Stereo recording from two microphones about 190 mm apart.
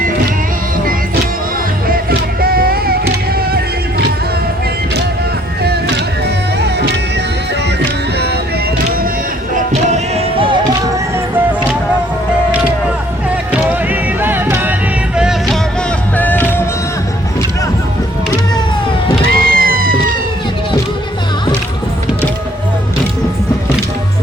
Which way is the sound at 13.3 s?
10° right (ahead or behind).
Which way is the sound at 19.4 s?
50° right (ahead or behind).